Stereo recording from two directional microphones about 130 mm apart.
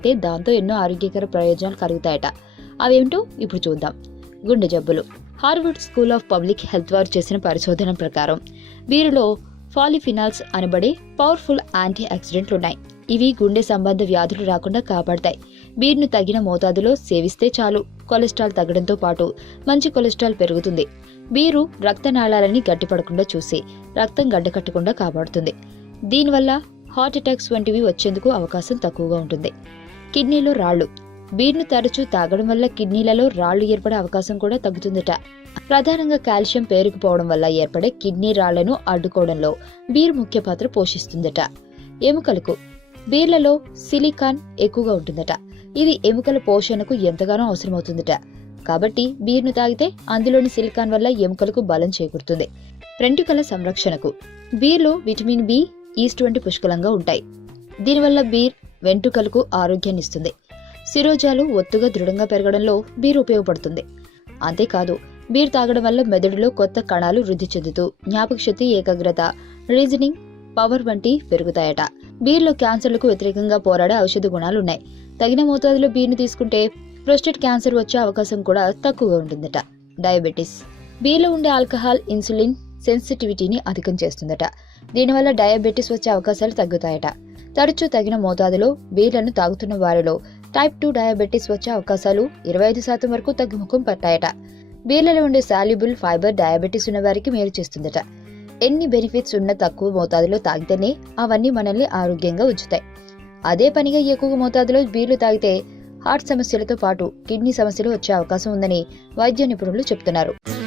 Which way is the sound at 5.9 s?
65° left (ahead or behind).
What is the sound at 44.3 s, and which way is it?
A woman's voice, 45° left (ahead or behind).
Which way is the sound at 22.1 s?
50° left (ahead or behind).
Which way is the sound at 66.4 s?
50° left (ahead or behind).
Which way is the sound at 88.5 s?
35° left (ahead or behind).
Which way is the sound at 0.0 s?
40° left (ahead or behind).